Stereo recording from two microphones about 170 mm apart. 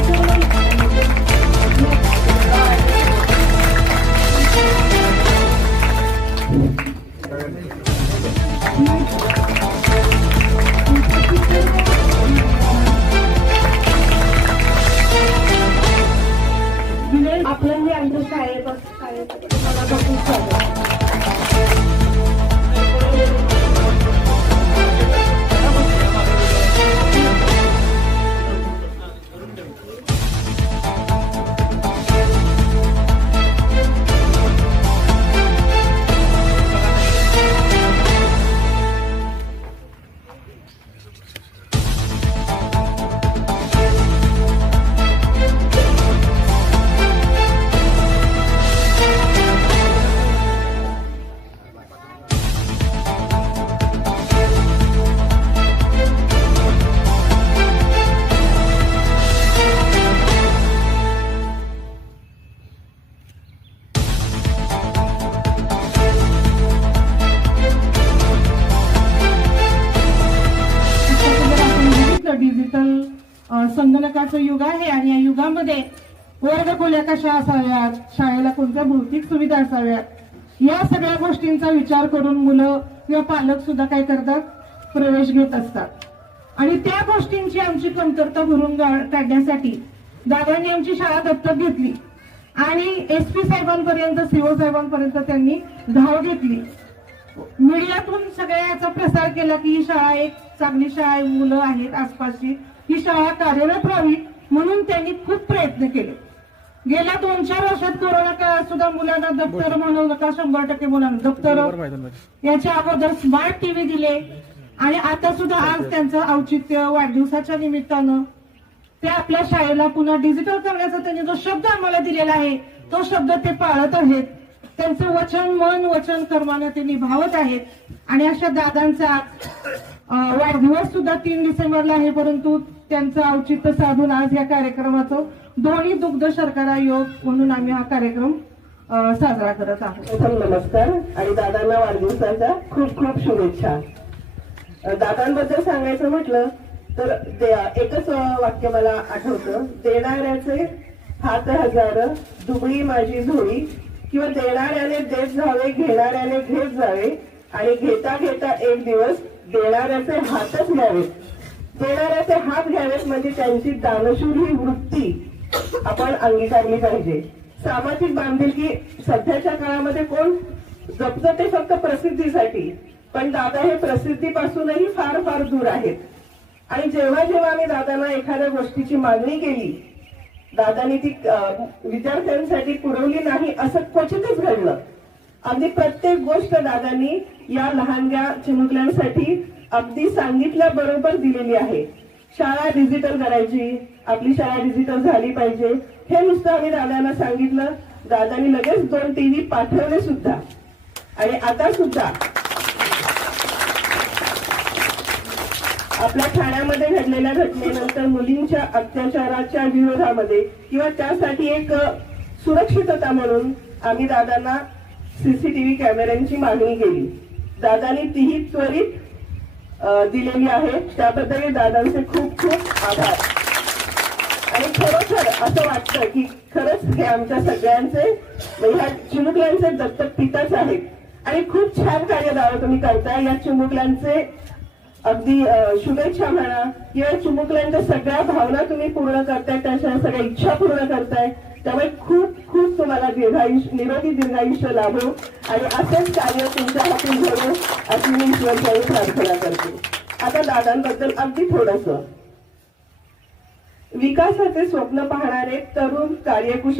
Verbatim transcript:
आपलं जे आमचं शाळेत डिजिटल संगणकाचं युग आहे आणि या युगामध्ये वर्गखोल्या कशा असाव्यात, शाळेला कोणत्या भौतिक सुविधा असाव्यात, या सगळ्या गोष्टींचा विचार करून मुलं किंवा पालक सुद्धा काय करतात, प्रवेश घेत असतात. आणि त्या गोष्टींची आमची कमतरता भरून काढण्यासाठी दादांनी आमची शाळा दत्तक घेतली आणि एस पी साहेबांपर्यंत, सीओ साहेबांपर्यंत त्यांनी धाव घेतली. मीडियातून सगळ्या याचा प्रसार केला की ही शाळा एक चांगली शाळा, मुलं आहेत आसपासची, ही शाळा कार्यरत राहावी म्हणून त्यांनी खूप प्रयत्न केले. गेल्या दोन चार वर्षात कोरोना काळात सुद्धा मुलांना दप्तर म्हणू नका, शंभर टक्के मुलांना दप्तर, याच्या अगोदर स्मार्ट टीव्ही दिले आणि आता सुद्धा आज त्यांचं औचित्य वाढदिवसाच्या निमित्तानं ते आपल्या शाळेला पुन्हा डिजिटल करण्याचा त्यांनी जो शब्द आम्हाला दिलेला आहे तो शब्द ते पाळत आहेत. त्यांचं वचन मन वचन कर्माने ते निभावत आहेत आणि अशा दादांचा वाढदिवस सुद्धा तीन डिसेंबरला आहे, परंतु त्यांचं औचित्य साधून आज या कार्यक्रमाचं दोन्ही दुग्ध शर्करा योग म्हणून आम्ही हा कार्यक्रम साजरा करत आहोत. नमस्कार आणि दादांना वाढदिवसाच्या खूप खूप शुभेच्छा. दादांबद्दल सांगायचं म्हटलं तर एकच वाक्य मला आठवतं, देणाऱ्याचे हात हजार दुबळी माझी झोळी, किंवा देणाऱ्याने देत जावे घेणाऱ्याने घेत जावे आणि घेता घेता एक दिवस देणाऱ्याचे हातच घ्यावेत. देणाऱ्याचे हात घ्यावेत म्हणजे त्यांची दानशूर ही वृत्ती आपण अंगीकारली पाहिजे. सामाजिक बांधिलकी सध्याच्या काळामध्ये कोण जपतं ते फक्त प्रसिद्धीसाठी, पण दादा हे प्रसिद्धीपासूनही फार फार दूर आहेत. आणि जेव्हा जेव्हा आम्ही दादांना एखाद्या गोष्टीची मागणी केली, दादांनी ती विद्यार्थ्यांसाठी पुरवली नाही असं क्वचितच घडलं. अगदी प्रत्येक गोष्ट दादांनी या लहानग्या चिमुकल्यांसाठी अगदी सांगितल्याबरोबर दिलेली आहे. शाळा डिजिटल करायची, आपली शाळा डिजिटल झाली पाहिजे, हे नुसतं आम्ही दादांना सांगितलं, दादांनी लगेच दोन टीव्ही पाठवले सुद्धा. आणि आता सुद्धा आपल्या ठाण्यामध्ये घडलेल्या घटनेनंतर मुलींच्या अत्याचाराच्या विरोधामध्ये किंवा त्यासाठी एक सुरक्षितता म्हणून आम्ही दादांना सीसीटीव्ही कॅमेऱ्यांची मागणी केली. दादांनी तीही त्वरित दिलेली आहे, त्याबद्दल दादांचे खूप खूप आभार. आणि खरोखर असं वाटतं की खरंच हे आमच्या सगळ्यांचे ह्या चिमुकल्यांचे दत्तक पिताच आहेत आणि खूप छान कार्य दादा तुम्ही करताय. या चिमुकल्यांचे अगदी शुभेच्छा म्हणा किंवा चिमुकल्यांच्या सगळ्या भावना तुम्ही पूर्ण करताय, त्यांच्या सगळ्या इच्छा पूर्ण करताय, त्यामुळे खूप खूप तुम्हाला दीर्घायुष्य निरोगी दीर्घायुष्य लाभो आणि असेच कार्य तुमच्या हातून घडो अशी मी ईश्वरचरणी प्रार्थना करते. आता दादांबद्दल अगदी थोडंसं, विकासाचे स्वप्न पाहणारे तरुण कार्यकुशल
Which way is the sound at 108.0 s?
25° right (ahead or behind).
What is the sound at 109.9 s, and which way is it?
A woman's voice, 25° right (ahead or behind).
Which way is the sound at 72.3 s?
25° right (ahead or behind).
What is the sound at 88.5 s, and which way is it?
A man's voice, 30° right (ahead or behind).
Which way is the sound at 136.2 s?
20° right (ahead or behind).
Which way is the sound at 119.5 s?
25° right (ahead or behind).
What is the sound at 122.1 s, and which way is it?
Speech, 20° right (ahead or behind).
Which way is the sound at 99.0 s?
25° right (ahead or behind).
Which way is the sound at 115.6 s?
25° right (ahead or behind).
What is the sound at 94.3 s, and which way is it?
A woman's voice, 25° right (ahead or behind).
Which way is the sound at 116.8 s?
25° right (ahead or behind).